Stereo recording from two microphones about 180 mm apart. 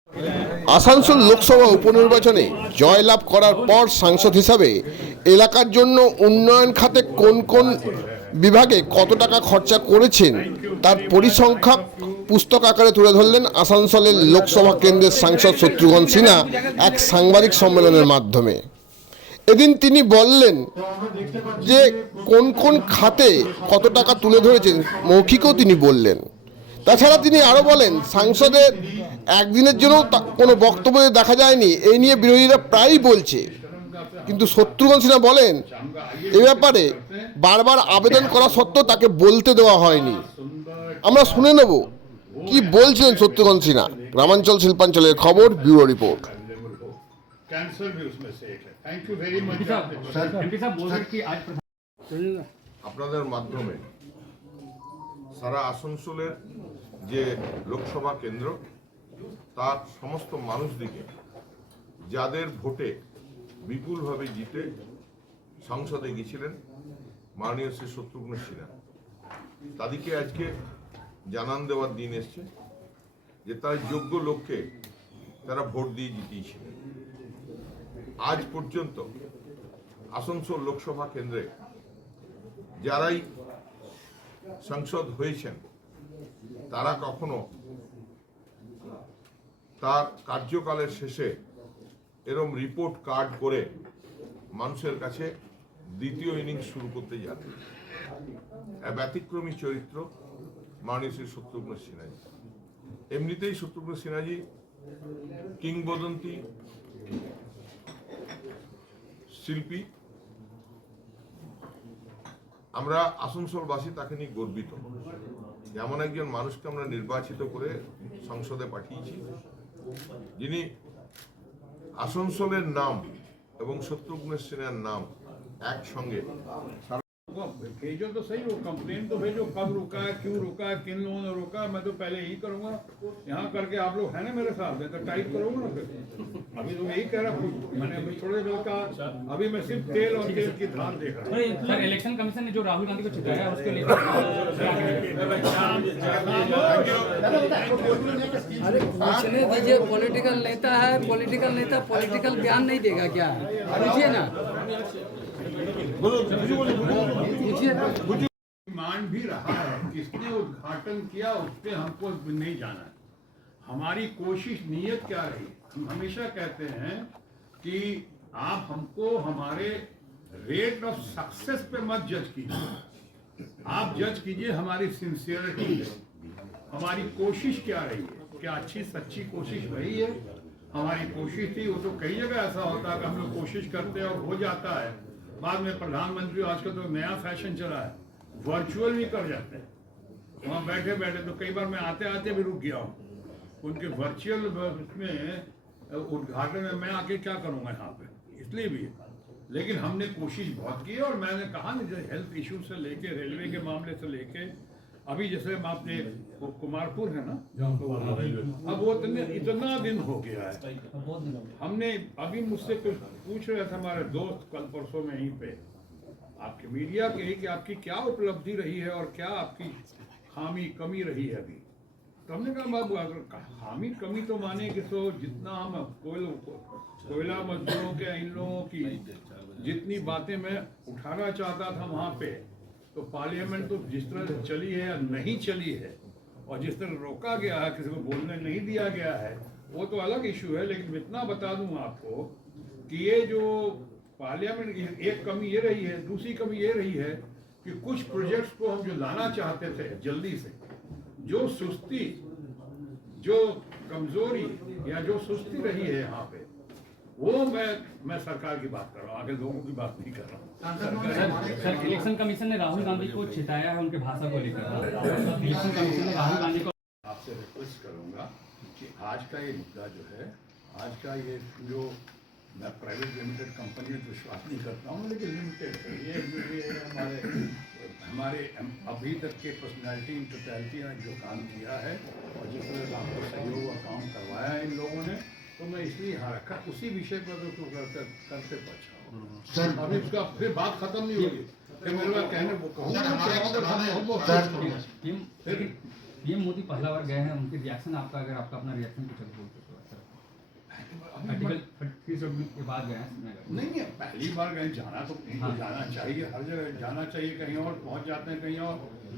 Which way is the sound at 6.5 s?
45° right (ahead or behind).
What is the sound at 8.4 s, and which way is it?
A man's voice, 45° right (ahead or behind).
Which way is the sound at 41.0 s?
35° right (ahead or behind).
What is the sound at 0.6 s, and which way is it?
A man's voice, 35° right (ahead or behind).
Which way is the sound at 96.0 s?
Centre (ahead or behind).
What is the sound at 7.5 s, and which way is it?
A man's voice, 30° right (ahead or behind).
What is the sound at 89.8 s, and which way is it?
A man's voice, centre (ahead or behind).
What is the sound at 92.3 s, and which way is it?
A man's voice, centre (ahead or behind).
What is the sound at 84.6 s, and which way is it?
A man's voice, centre (ahead or behind).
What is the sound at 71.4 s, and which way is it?
A man's voice, centre (ahead or behind).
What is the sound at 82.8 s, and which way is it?
A man's voice, centre (ahead or behind).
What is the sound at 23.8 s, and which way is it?
Speech, 40° right (ahead or behind).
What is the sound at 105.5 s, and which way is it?
A man's voice, centre (ahead or behind).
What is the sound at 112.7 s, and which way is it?
A man's voice, centre (ahead or behind).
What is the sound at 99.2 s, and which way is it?
A man's voice, centre (ahead or behind).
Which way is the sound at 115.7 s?
Centre (ahead or behind).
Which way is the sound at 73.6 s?
Centre (ahead or behind).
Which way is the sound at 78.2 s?
Centre (ahead or behind).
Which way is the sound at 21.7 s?
45° right (ahead or behind).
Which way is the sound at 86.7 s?
Centre (ahead or behind).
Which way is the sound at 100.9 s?
Centre (ahead or behind).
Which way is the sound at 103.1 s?
Centre (ahead or behind).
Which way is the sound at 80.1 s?
Centre (ahead or behind).